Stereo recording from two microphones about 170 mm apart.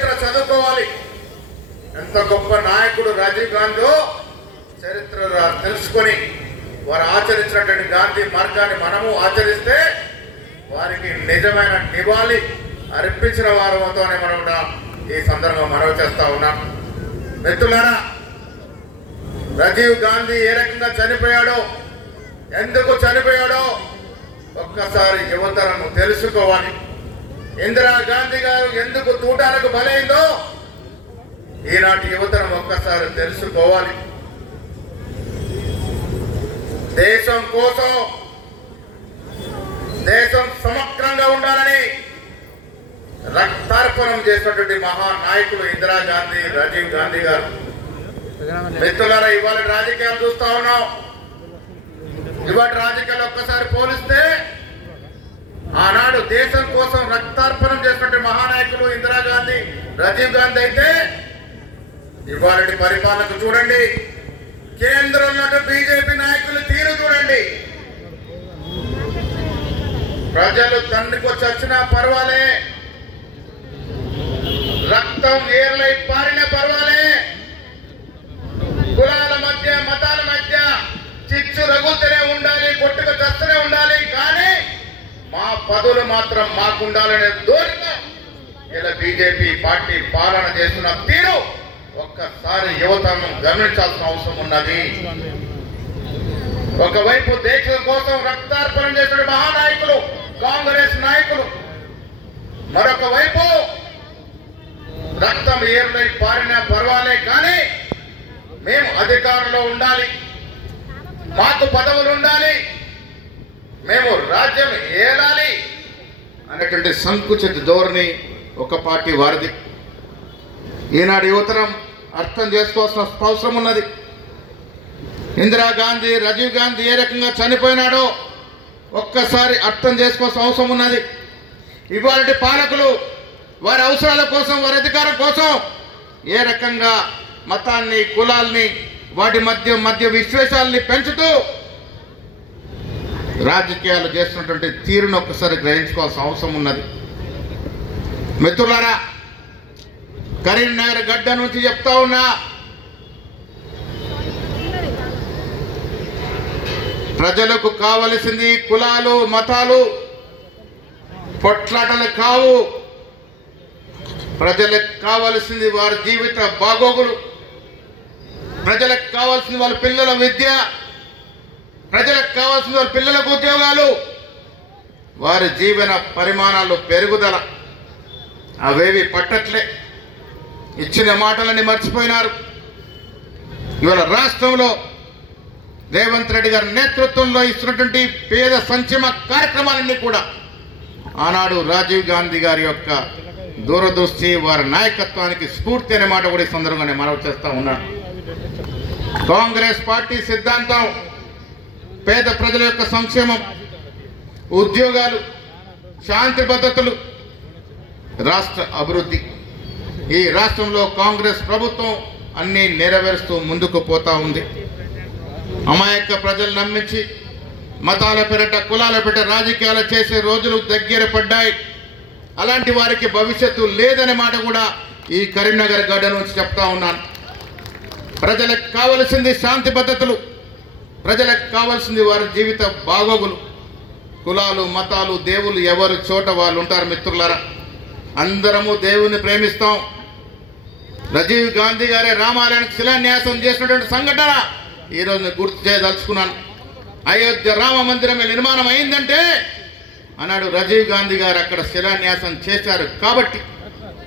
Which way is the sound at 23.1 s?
65° left (ahead or behind).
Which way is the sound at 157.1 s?
15° right (ahead or behind).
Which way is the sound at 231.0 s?
15° right (ahead or behind).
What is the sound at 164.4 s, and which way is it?
A man's voice, 15° right (ahead or behind).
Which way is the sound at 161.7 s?
15° right (ahead or behind).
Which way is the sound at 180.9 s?
15° right (ahead or behind).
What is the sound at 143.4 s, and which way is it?
A man's voice, 15° right (ahead or behind).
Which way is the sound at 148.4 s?
15° right (ahead or behind).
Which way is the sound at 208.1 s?
15° right (ahead or behind).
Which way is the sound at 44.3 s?
65° left (ahead or behind).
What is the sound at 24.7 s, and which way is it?
A man's voice, 75° left (ahead or behind).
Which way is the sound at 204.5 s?
15° right (ahead or behind).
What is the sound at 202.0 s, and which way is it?
A man's voice, 15° right (ahead or behind).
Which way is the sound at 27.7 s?
90° left.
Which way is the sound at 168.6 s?
15° right (ahead or behind).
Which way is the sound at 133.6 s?
15° right (ahead or behind).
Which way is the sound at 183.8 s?
15° right (ahead or behind).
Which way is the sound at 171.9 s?
15° right (ahead or behind).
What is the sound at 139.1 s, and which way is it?
A man's voice, 15° right (ahead or behind).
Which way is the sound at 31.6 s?
75° left (ahead or behind).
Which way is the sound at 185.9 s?
15° right (ahead or behind).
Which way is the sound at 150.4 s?
15° right (ahead or behind).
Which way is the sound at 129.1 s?
15° right (ahead or behind).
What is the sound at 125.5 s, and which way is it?
A man's voice, 15° right (ahead or behind).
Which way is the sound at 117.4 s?
15° right (ahead or behind).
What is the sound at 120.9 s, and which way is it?
A man's voice, 15° right (ahead or behind).